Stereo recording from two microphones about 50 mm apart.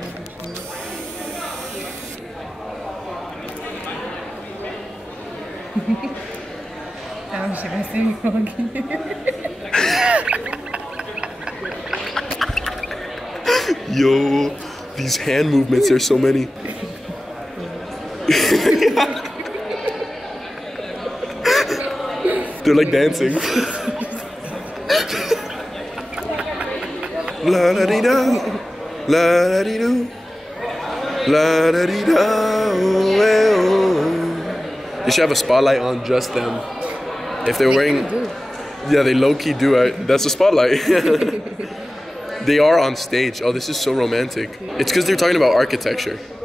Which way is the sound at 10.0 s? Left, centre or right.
Right.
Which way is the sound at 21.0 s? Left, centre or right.
Centre.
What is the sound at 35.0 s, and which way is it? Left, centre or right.
A man's voice, centre.